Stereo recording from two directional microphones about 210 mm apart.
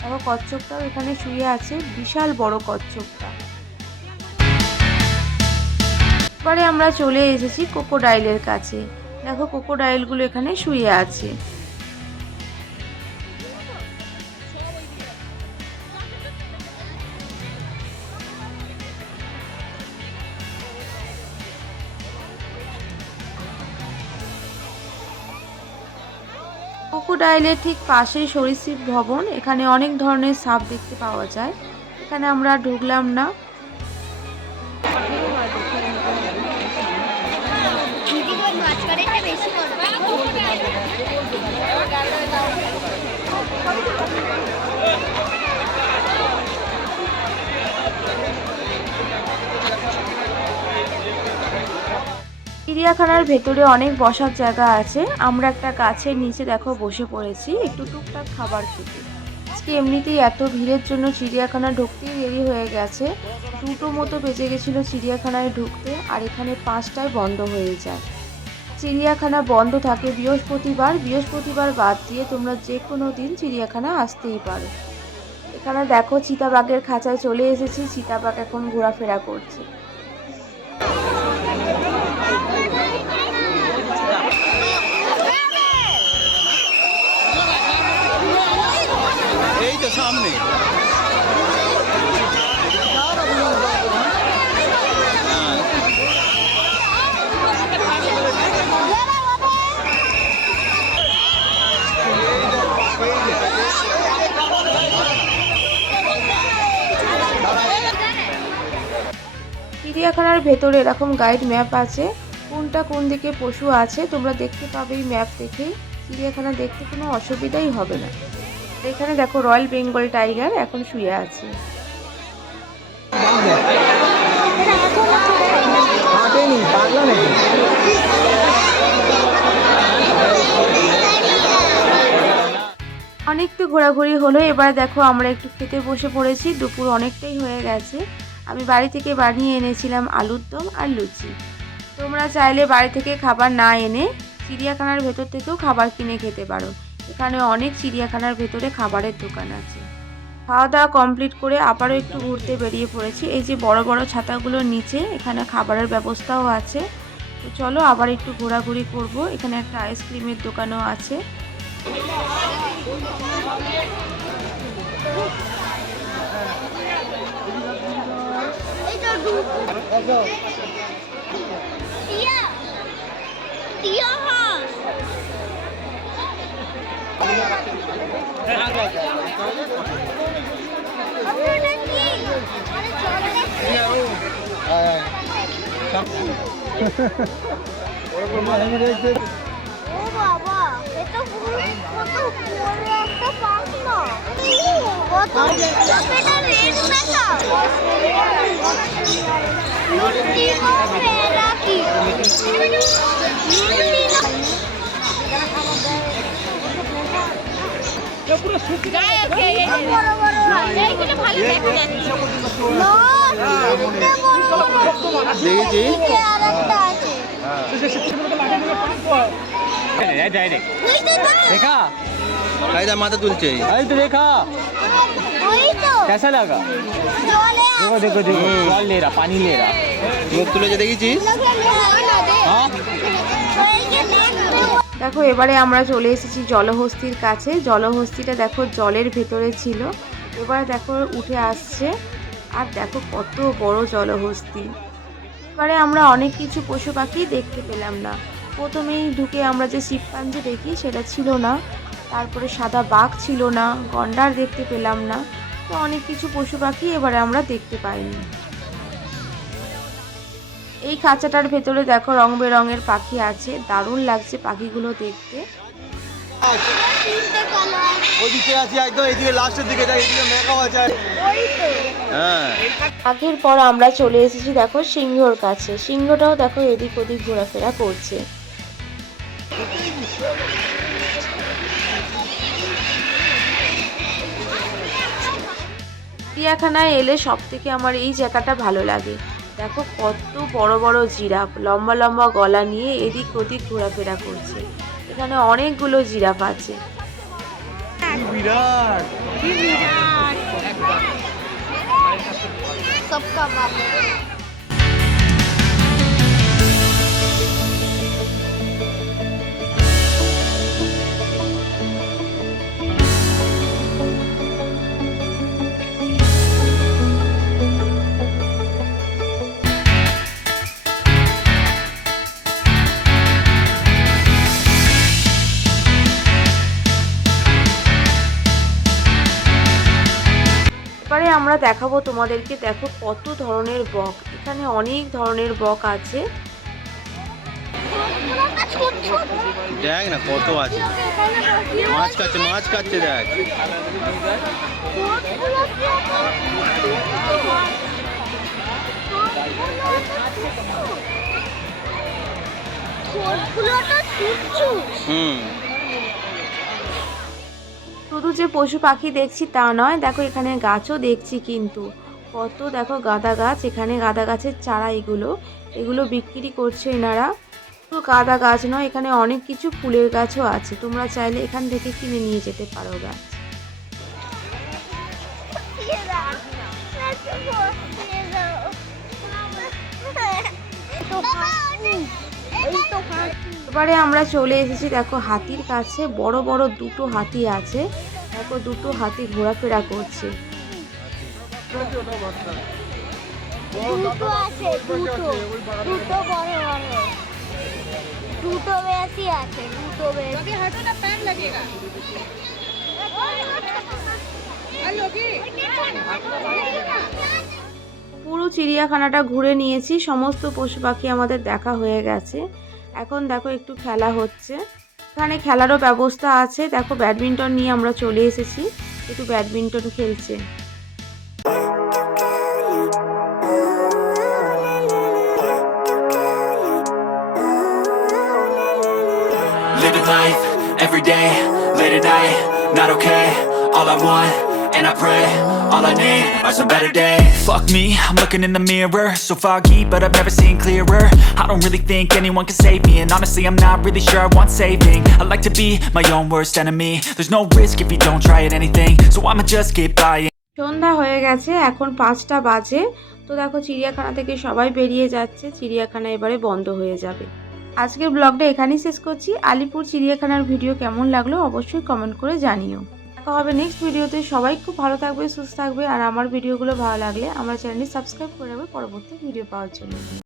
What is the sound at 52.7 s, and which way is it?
A woman's voice, 10° right (ahead or behind).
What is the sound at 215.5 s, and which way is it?
A child's voice, 5° left (ahead or behind).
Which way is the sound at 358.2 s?
10° right (ahead or behind).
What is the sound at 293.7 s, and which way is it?
Speech, 25° right (ahead or behind).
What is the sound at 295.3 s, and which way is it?
Speech, 10° right (ahead or behind).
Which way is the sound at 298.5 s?
30° right (ahead or behind).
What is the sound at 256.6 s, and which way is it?
A woman's voice, 10° right (ahead or behind).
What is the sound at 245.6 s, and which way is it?
A woman's voice, 10° right (ahead or behind).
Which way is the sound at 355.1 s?
10° left (ahead or behind).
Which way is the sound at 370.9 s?
Centre (ahead or behind).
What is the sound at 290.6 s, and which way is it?
Speech, 10° right (ahead or behind).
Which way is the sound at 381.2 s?
20° left (ahead or behind).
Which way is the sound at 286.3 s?
10° right (ahead or behind).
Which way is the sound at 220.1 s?
40° right (ahead or behind).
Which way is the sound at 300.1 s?
20° right (ahead or behind).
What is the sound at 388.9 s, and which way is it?
A woman's voice, 15° right (ahead or behind).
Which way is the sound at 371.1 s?
15° right (ahead or behind).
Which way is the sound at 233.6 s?
20° right (ahead or behind).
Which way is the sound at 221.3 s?
40° right (ahead or behind).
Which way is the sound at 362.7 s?
10° right (ahead or behind).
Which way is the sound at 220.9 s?
25° right (ahead or behind).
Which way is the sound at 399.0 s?
Centre (ahead or behind).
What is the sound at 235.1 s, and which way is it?
A woman's voice, 15° right (ahead or behind).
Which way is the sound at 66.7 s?
15° right (ahead or behind).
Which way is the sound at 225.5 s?
20° right (ahead or behind).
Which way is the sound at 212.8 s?
20° right (ahead or behind).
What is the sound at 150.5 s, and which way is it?
Speech, 10° right (ahead or behind).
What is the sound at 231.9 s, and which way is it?
Music, 45° right (ahead or behind).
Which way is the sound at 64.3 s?
15° right (ahead or behind).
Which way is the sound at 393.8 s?
Centre (ahead or behind).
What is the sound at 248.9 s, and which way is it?
A woman's voice, 10° right (ahead or behind).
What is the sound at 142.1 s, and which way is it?
Speech, 10° right (ahead or behind).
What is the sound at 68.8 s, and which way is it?
A woman's voice, 15° right (ahead or behind).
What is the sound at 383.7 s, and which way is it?
A woman's voice, 15° right (ahead or behind).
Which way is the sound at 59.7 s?
15° right (ahead or behind).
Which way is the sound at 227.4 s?
20° right (ahead or behind).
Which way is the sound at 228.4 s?
50° right (ahead or behind).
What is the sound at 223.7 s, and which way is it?
Speech, 50° right (ahead or behind).